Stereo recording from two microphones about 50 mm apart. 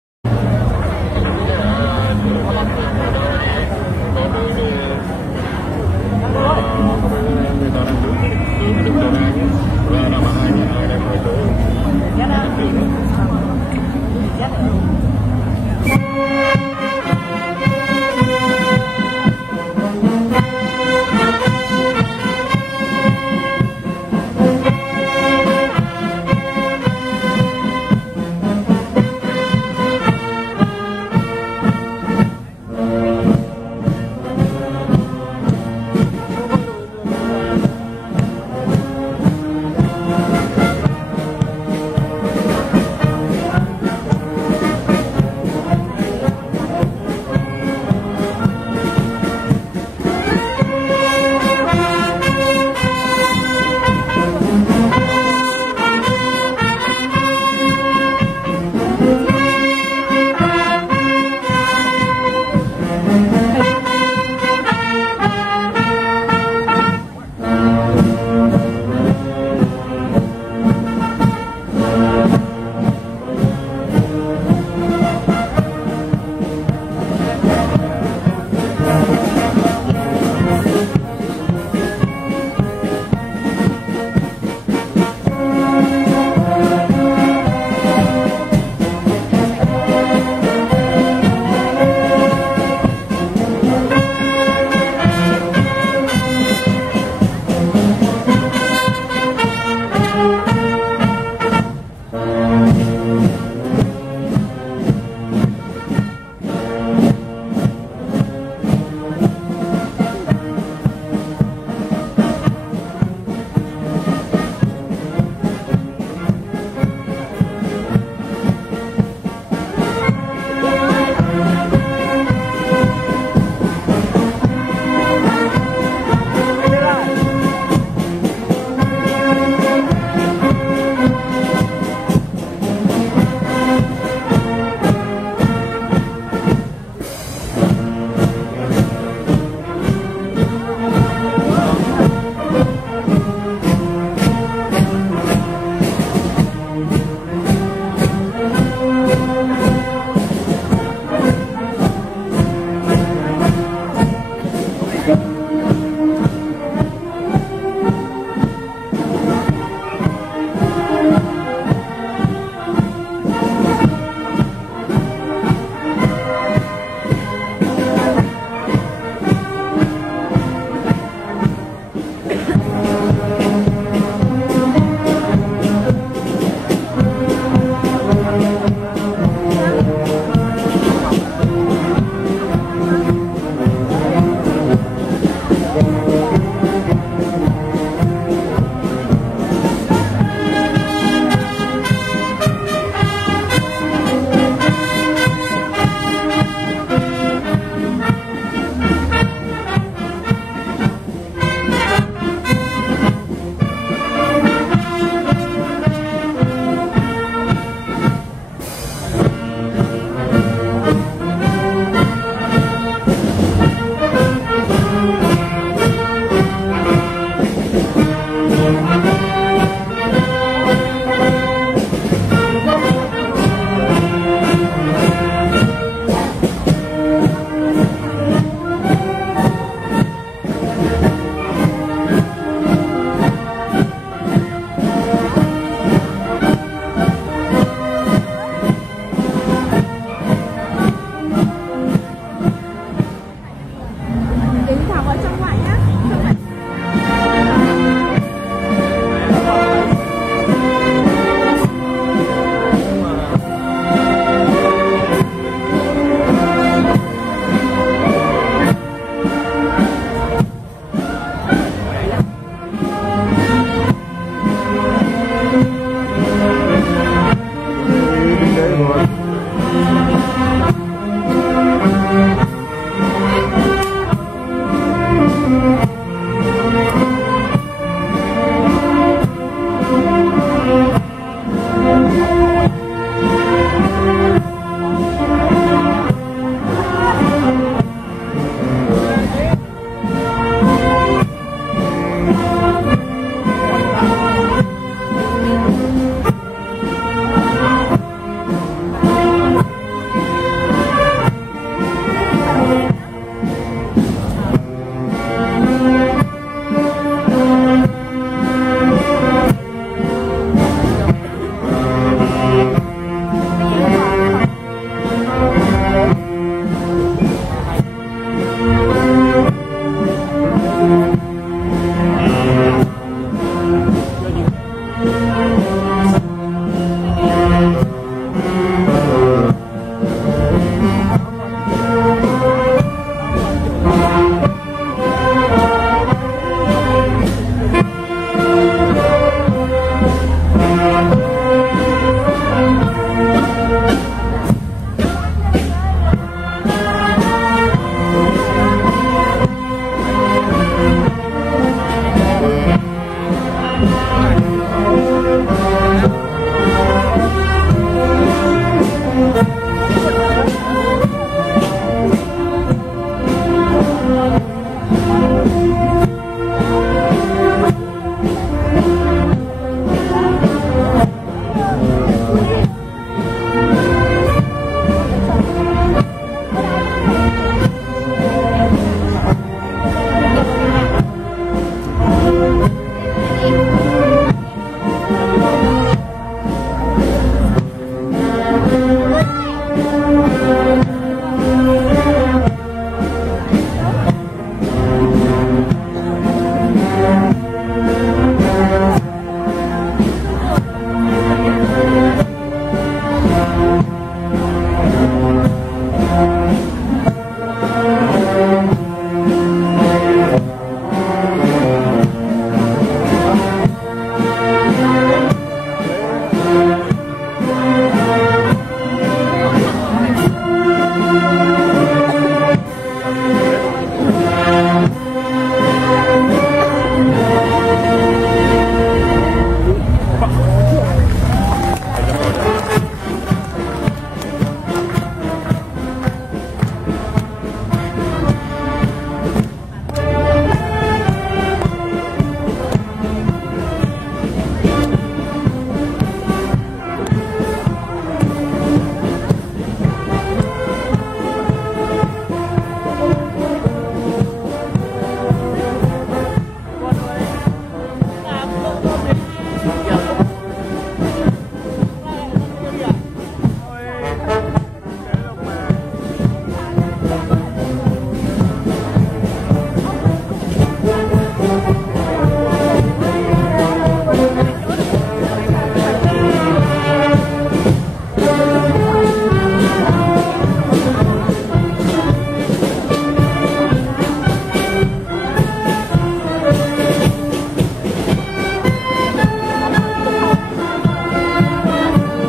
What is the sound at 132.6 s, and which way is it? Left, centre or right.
Music, centre.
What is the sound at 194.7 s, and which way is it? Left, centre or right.
Music, left.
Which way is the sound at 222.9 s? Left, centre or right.
Left.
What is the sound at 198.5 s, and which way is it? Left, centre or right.
Music, left.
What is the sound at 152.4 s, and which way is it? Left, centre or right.
Music, left.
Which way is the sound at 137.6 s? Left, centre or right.
Centre.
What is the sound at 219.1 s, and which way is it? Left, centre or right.
Music, centre.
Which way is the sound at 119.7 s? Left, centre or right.
Left.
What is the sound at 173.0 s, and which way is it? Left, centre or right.
Music, centre.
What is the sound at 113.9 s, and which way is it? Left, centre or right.
Music, centre.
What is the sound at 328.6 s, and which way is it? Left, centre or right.
Music, centre.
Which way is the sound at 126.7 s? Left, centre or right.
Right.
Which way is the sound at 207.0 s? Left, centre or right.
Centre.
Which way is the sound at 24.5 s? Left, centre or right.
Centre.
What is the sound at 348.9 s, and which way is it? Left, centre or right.
Music, right.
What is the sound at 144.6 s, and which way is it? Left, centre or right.
Music, left.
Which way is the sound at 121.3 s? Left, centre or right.
Centre.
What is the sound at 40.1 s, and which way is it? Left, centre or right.
Music, left.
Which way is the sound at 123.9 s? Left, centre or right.
Left.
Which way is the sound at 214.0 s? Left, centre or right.
Centre.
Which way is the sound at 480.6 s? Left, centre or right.
Centre.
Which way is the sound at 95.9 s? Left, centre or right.
Centre.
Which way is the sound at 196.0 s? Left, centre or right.
Centre.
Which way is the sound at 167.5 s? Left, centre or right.
Left.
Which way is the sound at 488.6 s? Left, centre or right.
Centre.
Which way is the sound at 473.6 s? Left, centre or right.
Left.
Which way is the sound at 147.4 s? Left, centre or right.
Left.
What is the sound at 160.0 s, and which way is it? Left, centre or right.
Music, centre.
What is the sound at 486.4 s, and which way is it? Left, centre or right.
Music, left.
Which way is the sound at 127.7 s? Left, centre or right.
Centre.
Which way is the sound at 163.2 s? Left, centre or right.
Left.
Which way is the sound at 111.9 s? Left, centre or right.
Centre.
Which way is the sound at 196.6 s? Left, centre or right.
Centre.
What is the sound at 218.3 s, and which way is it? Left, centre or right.
Music, left.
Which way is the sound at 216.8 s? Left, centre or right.
Left.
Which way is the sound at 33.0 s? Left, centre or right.
Centre.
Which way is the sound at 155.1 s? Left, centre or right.
Left.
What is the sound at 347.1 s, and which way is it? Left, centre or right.
Music, centre.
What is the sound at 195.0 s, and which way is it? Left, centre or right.
Music, centre.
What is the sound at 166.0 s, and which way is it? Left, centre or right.
Music, left.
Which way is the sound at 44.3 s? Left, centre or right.
Left.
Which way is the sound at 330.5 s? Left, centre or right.
Centre.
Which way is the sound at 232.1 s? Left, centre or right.
Left.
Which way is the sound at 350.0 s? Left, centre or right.
Centre.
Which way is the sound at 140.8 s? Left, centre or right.
Centre.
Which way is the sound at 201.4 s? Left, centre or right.
Centre.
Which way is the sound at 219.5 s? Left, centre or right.
Left.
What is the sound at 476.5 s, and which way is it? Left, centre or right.
Music, centre.